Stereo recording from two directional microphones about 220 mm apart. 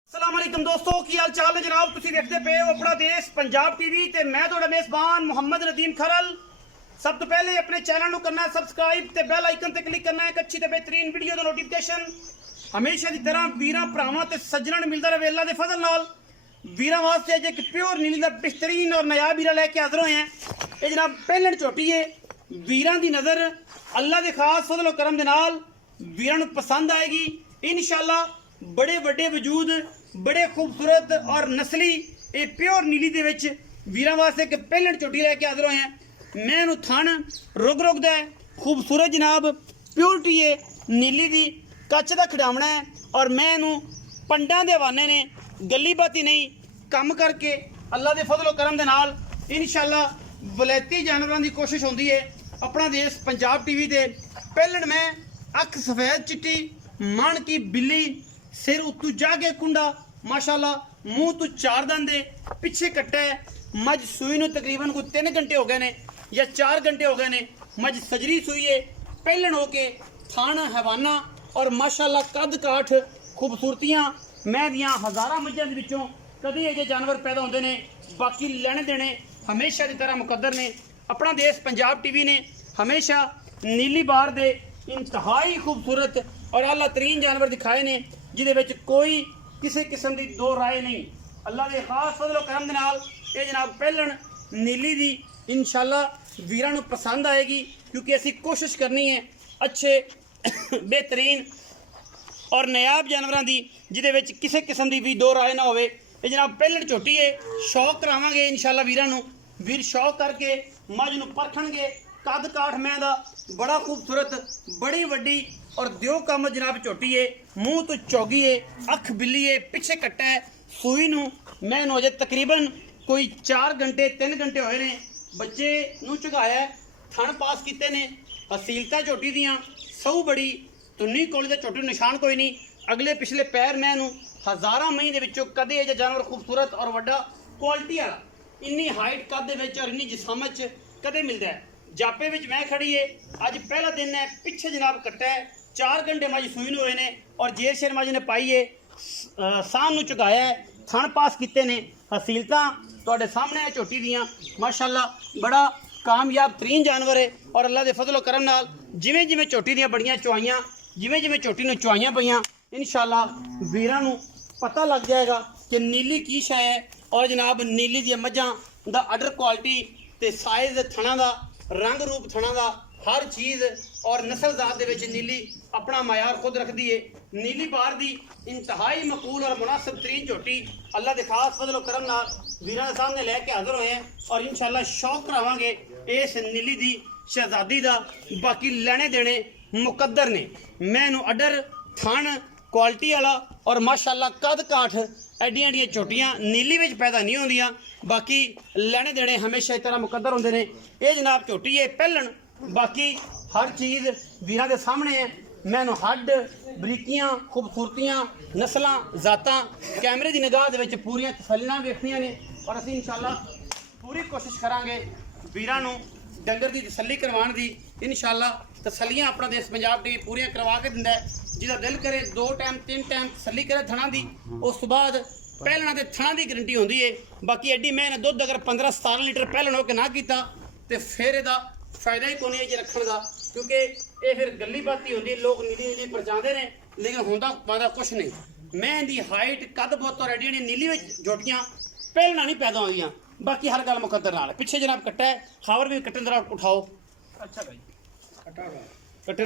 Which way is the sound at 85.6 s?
25° right (ahead or behind).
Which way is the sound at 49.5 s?
35° left (ahead or behind).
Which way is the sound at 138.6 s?
30° left (ahead or behind).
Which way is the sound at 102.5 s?
30° right (ahead or behind).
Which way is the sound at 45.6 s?
25° left (ahead or behind).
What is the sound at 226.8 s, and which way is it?
A man's voice, 35° right (ahead or behind).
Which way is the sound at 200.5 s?
15° right (ahead or behind).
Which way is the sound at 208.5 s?
35° right (ahead or behind).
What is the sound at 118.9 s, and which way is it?
Speech, 35° right (ahead or behind).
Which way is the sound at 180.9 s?
30° left (ahead or behind).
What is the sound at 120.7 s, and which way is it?
A man's voice, 20° right (ahead or behind).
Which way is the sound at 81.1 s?
50° left (ahead or behind).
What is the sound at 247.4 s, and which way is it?
Speech, 10° left (ahead or behind).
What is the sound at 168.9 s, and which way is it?
A man's voice, 15° left (ahead or behind).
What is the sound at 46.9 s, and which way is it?
A man's voice, 45° left (ahead or behind).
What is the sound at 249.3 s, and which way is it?
A man's voice, 35° right (ahead or behind).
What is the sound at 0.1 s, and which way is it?
Speech, 15° left (ahead or behind).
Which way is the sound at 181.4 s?
20° left (ahead or behind).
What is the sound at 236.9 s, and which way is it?
Speech, 45° right (ahead or behind).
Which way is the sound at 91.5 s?
10° right (ahead or behind).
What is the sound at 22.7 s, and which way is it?
A man's voice, 20° left (ahead or behind).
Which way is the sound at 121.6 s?
20° left (ahead or behind).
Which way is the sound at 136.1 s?
40° left (ahead or behind).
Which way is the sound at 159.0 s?
45° left (ahead or behind).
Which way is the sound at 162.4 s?
Centre (ahead or behind).